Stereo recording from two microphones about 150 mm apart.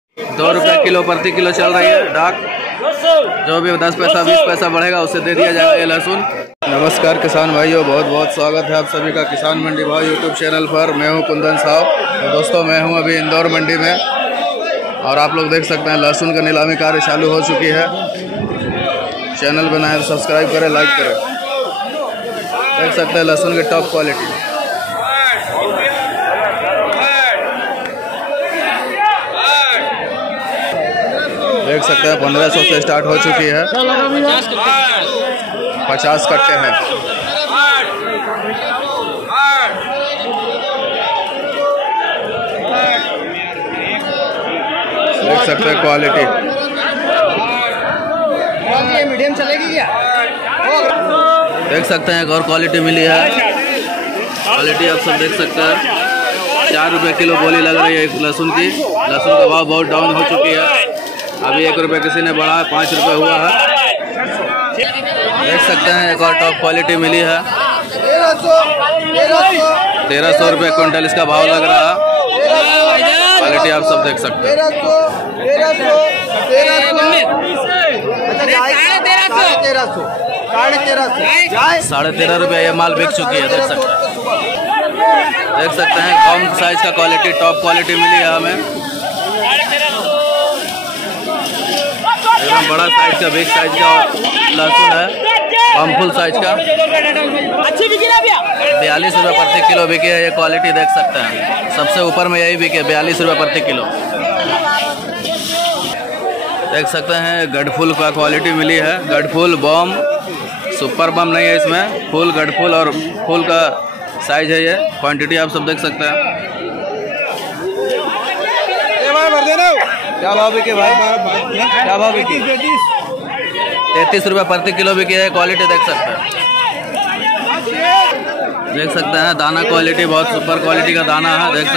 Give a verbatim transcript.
दो रुपए किलो प्रति किलो चल रही है डाक। जो भी दस पैसा बीस पैसा बढ़ेगा उससे दे दिया जाएगा ये लहसुन। नमस्कार किसान भाइयों, बहुत बहुत स्वागत है आप सभी का किसान मंडी भाव यूट्यूब चैनल पर। मैं हूं कुंदन साहब। तो दोस्तों मैं हूं अभी इंदौर मंडी में और आप लोग देख सकते हैं लहसुन का नीलामी कार्य चालू हो चुकी है। चैनल बनाए तो सब्सक्राइब करें, लाइक करें। देख सकते हैं लहसुन की टॉप क्वालिटी। देख सकते हैं पंद्रह सौ से स्टार्ट हो चुकी है, पचास कट्टे हैं। देख सकते हैं क्वालिटी। मीडियम चलेगी क्या? देख सकते हैं एक और क्वालिटी मिली है। क्वालिटी आप सब देख सकते हैं। चार रुपए किलो बोली लग रही है एक लहसुन की। लहसुन का भाव बहुत डाउन हो चुकी है। अभी एक रुपये किसी ने बढ़ा है, पाँच रुपये हुआ है। देख सकते हैं एक और टॉप क्वालिटी मिली है। तेरह सौ रुपये क्विंटल इसका भाव लग रहा है। क्वालिटी आप सब देख सकते हैं। साढ़े तेरह रुपये ये माल बिक चुकी है। देख सकते हैं देख सकते हैं कम साइज का क्वालिटी टॉप क्वालिटी मिली है हमें। एकदम बड़ा साइज का बिग साइज का लहसुन है, कम फुल साइज का। बयालीस रुपये प्रति किलो बिके है ये क्वालिटी। देख सकते हैं सबसे ऊपर में यही बिके बयालीस रुपये प्रति किलो। देख सकते हैं गढ़फुल का क्वालिटी मिली है। गढ़फुल बम, सुपर बम नहीं है इसमें, फुल गढ़फुल और फुल का साइज है ये। क्वांटिटी आप सब देख सकते हैं। क्या भाव बिके भाई? क्या भाव बिके? तैतीस रुपये प्रति किलो बिके है। क्वालिटी देख सकते हैं। देख सकते हैं दाना क्वालिटी बहुत सुपर क्वालिटी का दाना है। देख सकते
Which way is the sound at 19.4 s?
15° left (ahead or behind).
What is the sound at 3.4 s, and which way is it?
A man's voice, 10° right (ahead or behind).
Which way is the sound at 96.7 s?
75° right (ahead or behind).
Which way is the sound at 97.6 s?
45° left (ahead or behind).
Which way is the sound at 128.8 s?
15° right (ahead or behind).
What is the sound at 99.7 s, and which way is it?
A man's voice, centre (ahead or behind).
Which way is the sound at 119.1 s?
40° right (ahead or behind).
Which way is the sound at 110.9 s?
5° right (ahead or behind).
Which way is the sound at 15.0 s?
5° left (ahead or behind).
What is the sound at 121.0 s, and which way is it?
Speech, 60° right (ahead or behind).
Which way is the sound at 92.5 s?
Centre (ahead or behind).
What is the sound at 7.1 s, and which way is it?
Speech, 5° left (ahead or behind).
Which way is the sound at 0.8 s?
5° right (ahead or behind).